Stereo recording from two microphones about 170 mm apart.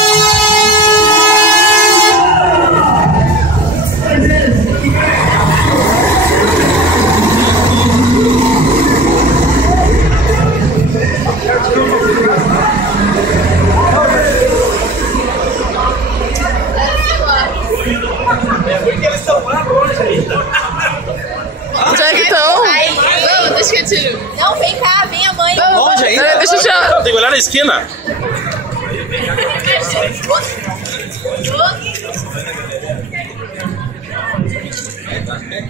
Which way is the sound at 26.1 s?
10° right (ahead or behind).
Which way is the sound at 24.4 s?
25° right (ahead or behind).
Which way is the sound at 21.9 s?
15° right (ahead or behind).